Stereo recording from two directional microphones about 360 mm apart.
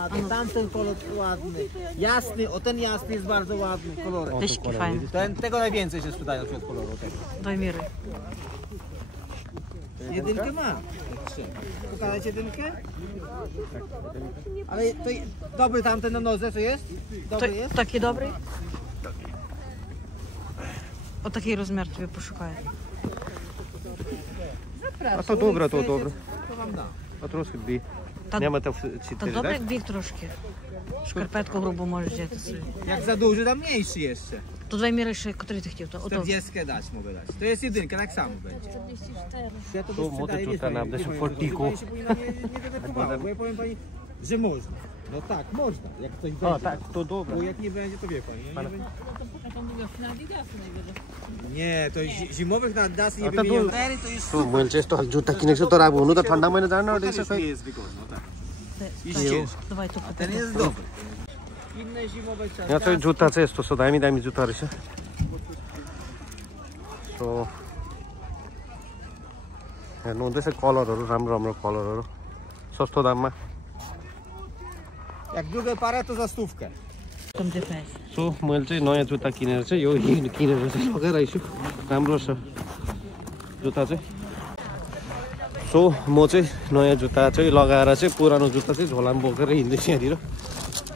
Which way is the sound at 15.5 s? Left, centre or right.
Centre.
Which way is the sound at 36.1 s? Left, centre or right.
Left.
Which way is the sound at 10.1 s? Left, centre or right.
Left.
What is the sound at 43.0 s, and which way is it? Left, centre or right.
Speech, left.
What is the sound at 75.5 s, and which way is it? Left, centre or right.
Speech, centre.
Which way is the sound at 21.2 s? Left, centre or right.
Centre.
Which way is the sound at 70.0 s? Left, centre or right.
Centre.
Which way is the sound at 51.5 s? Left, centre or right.
Left.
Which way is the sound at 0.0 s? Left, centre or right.
Centre.